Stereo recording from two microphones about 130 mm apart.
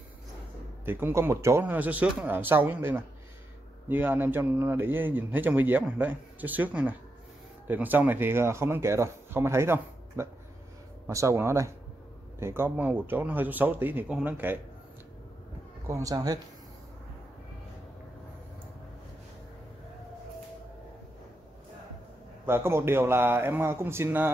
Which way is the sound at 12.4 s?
20° right (ahead or behind).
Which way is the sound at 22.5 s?
20° right (ahead or behind).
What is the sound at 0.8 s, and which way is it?
Speech, 15° right (ahead or behind).